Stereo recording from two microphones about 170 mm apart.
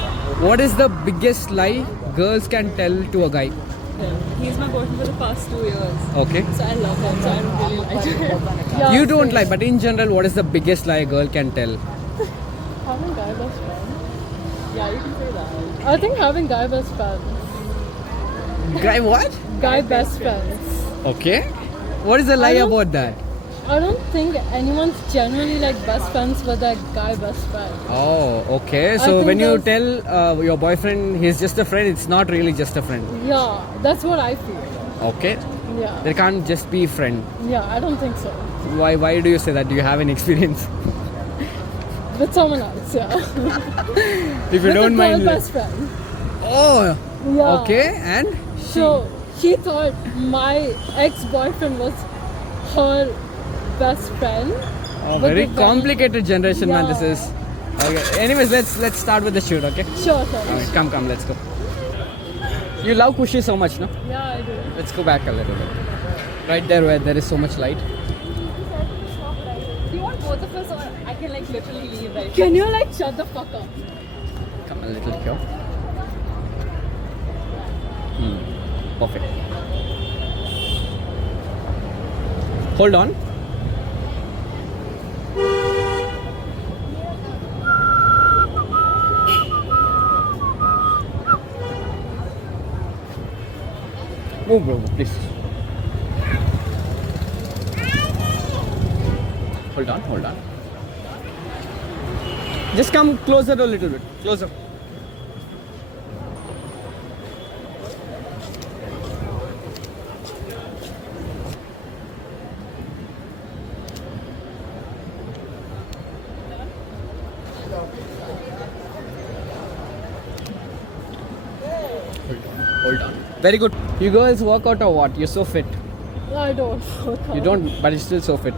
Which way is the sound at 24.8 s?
30° left (ahead or behind).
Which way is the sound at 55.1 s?
65° left (ahead or behind).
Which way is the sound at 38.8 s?
70° left (ahead or behind).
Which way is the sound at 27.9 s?
70° left (ahead or behind).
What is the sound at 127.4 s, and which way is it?
Speech, 85° right.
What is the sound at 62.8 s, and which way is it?
Speech, 75° right (ahead or behind).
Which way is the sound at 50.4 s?
30° left (ahead or behind).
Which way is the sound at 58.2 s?
65° left (ahead or behind).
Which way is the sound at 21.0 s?
55° left (ahead or behind).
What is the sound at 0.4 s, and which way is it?
Speech, 65° left (ahead or behind).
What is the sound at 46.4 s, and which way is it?
Speech, 65° left (ahead or behind).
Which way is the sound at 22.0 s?
65° left (ahead or behind).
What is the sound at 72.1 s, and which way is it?
Speech, 10° right (ahead or behind).